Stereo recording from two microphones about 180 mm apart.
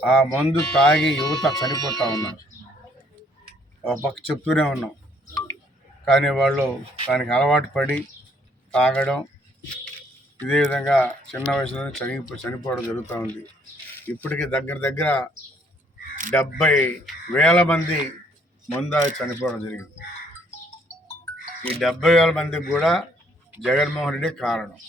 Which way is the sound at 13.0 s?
15° left (ahead or behind).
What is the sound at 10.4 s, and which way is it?
Speech, 10° left (ahead or behind).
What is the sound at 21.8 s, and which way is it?
A man's voice, centre (ahead or behind).